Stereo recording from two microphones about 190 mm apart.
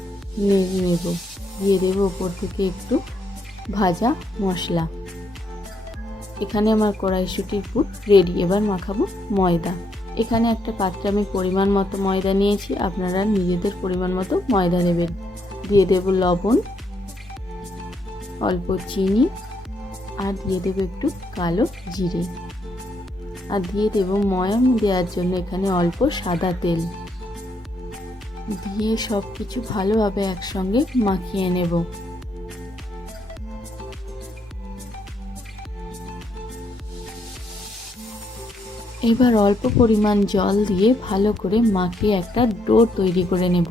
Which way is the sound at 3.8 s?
20° left (ahead or behind).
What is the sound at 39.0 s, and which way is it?
Speech, 25° left (ahead or behind).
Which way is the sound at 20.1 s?
20° left (ahead or behind).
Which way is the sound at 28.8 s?
20° left (ahead or behind).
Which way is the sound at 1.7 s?
20° left (ahead or behind).